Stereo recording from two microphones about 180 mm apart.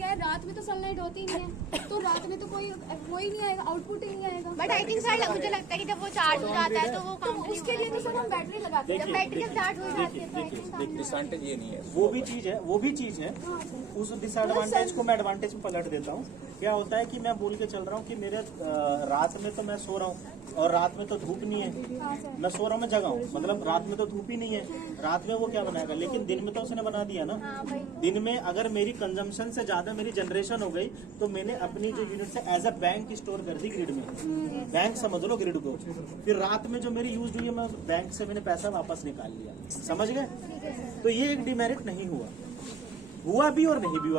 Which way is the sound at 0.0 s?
20° left (ahead or behind).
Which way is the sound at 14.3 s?
20° left (ahead or behind).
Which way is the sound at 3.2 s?
20° left (ahead or behind).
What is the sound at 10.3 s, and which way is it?
Speech, 25° left (ahead or behind).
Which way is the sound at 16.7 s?
25° left (ahead or behind).